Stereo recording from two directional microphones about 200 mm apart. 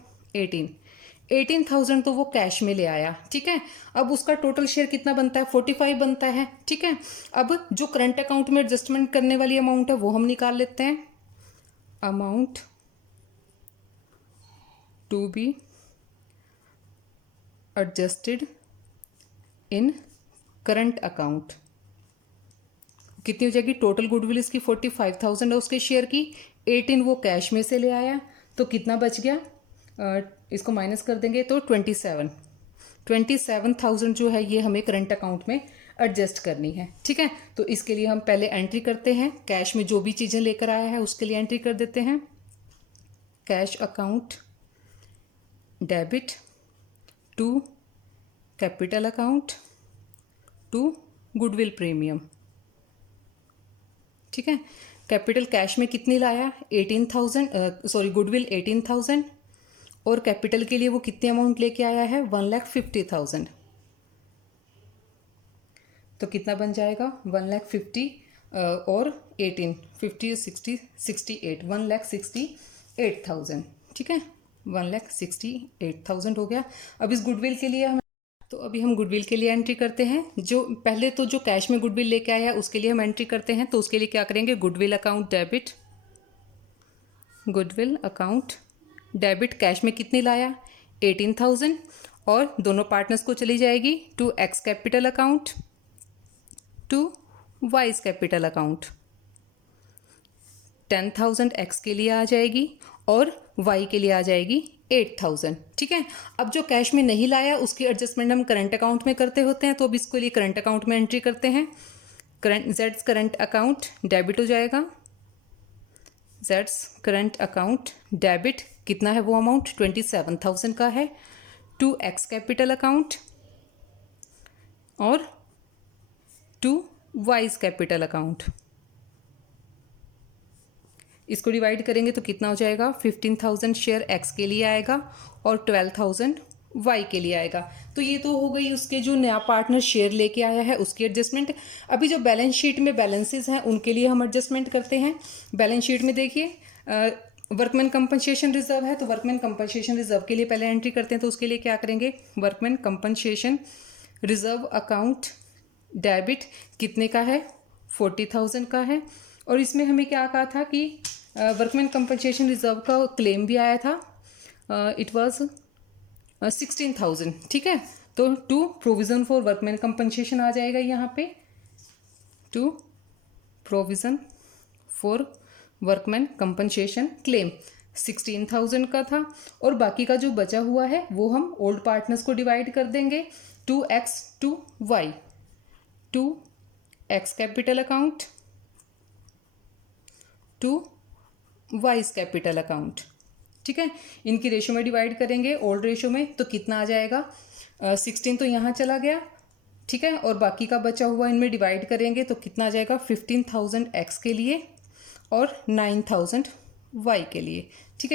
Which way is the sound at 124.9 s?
55° left (ahead or behind).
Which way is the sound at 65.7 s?
50° left (ahead or behind).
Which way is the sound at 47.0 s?
45° left (ahead or behind).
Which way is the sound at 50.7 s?
45° left (ahead or behind).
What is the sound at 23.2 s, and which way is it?
A woman's voice, 45° left (ahead or behind).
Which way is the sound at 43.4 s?
45° left (ahead or behind).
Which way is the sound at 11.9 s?
45° left (ahead or behind).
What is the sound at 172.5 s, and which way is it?
A woman's voice, 50° left (ahead or behind).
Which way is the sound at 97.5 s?
50° left (ahead or behind).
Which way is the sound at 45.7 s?
45° left (ahead or behind).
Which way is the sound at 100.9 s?
50° left (ahead or behind).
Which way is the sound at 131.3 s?
55° left (ahead or behind).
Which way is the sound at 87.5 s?
55° left (ahead or behind).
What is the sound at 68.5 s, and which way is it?
A woman's voice, 40° left (ahead or behind).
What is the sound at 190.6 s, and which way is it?
A woman's voice, 40° left (ahead or behind).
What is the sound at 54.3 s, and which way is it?
A woman's voice, 45° left (ahead or behind).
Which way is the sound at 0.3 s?
45° left (ahead or behind).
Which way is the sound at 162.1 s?
50° left (ahead or behind).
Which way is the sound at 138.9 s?
30° left (ahead or behind).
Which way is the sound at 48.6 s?
45° left (ahead or behind).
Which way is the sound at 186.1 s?
45° left (ahead or behind).